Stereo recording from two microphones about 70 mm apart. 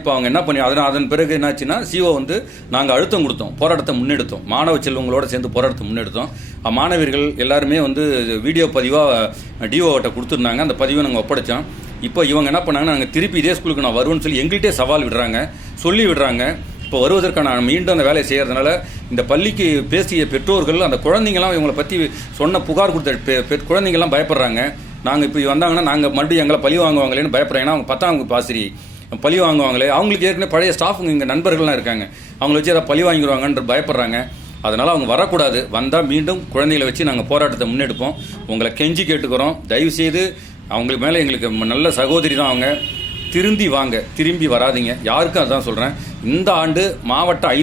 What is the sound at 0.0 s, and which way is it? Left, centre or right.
A man's voice, left.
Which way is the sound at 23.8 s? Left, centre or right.
Left.